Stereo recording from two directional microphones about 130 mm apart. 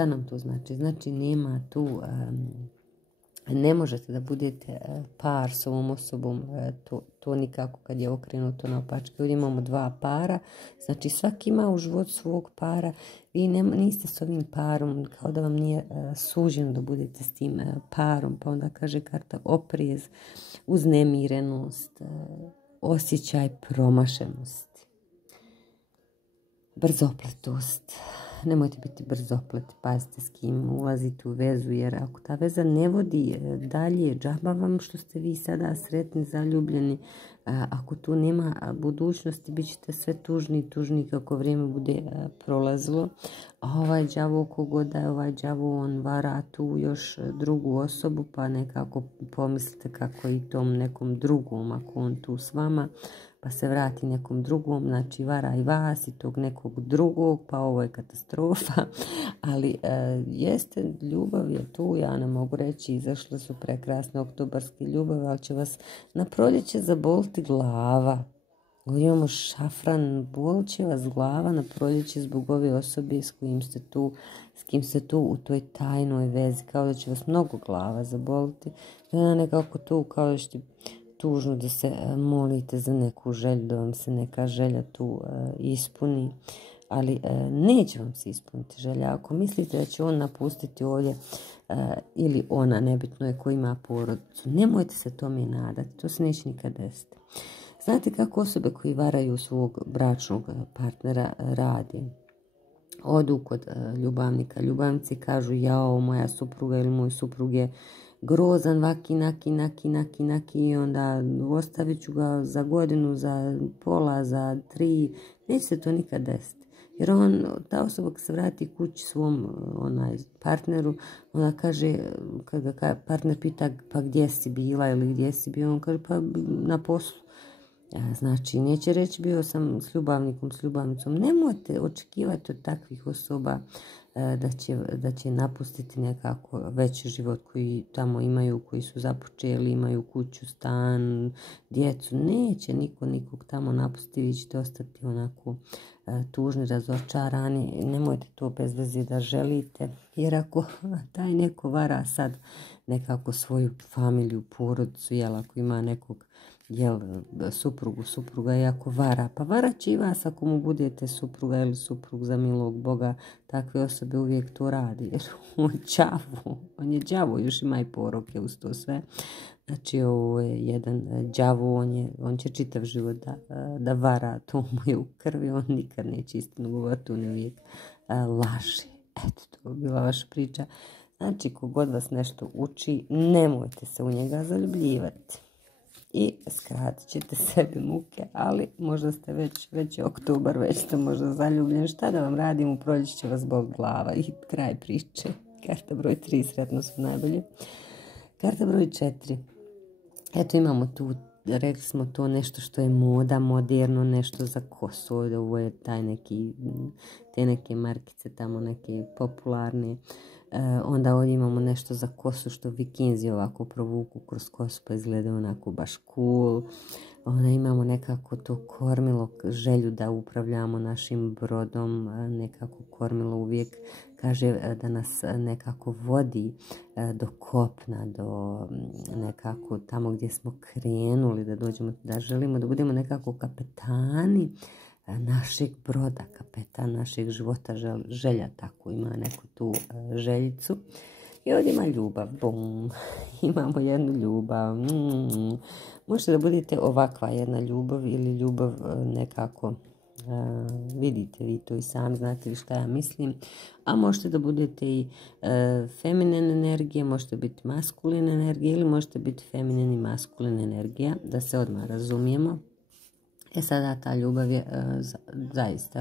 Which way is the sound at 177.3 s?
30° left (ahead or behind).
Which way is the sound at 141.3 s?
30° left (ahead or behind).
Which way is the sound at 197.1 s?
35° left (ahead or behind).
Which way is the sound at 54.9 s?
25° left (ahead or behind).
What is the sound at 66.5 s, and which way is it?
Speech, 35° left (ahead or behind).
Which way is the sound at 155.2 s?
35° left (ahead or behind).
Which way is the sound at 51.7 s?
10° left (ahead or behind).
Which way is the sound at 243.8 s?
25° left (ahead or behind).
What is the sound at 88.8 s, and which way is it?
Speech, 35° left (ahead or behind).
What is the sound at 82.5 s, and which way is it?
Speech, 25° left (ahead or behind).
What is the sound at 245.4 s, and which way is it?
Speech, 25° left (ahead or behind).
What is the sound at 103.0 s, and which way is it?
Speech, 25° left (ahead or behind).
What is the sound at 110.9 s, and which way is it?
Speech, 25° left (ahead or behind).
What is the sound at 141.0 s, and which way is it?
Speech, 15° left (ahead or behind).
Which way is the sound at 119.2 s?
15° left (ahead or behind).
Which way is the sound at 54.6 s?
10° left (ahead or behind).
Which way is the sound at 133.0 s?
25° left (ahead or behind).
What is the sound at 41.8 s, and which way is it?
Speech, 40° left (ahead or behind).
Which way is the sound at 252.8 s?
35° left (ahead or behind).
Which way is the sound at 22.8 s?
50° left (ahead or behind).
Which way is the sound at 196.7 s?
25° left (ahead or behind).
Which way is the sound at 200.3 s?
25° left (ahead or behind).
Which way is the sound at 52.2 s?
25° left (ahead or behind).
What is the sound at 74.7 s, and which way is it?
Speech, 35° left (ahead or behind).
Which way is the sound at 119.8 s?
25° left (ahead or behind).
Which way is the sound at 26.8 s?
35° left (ahead or behind).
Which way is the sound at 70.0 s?
25° left (ahead or behind).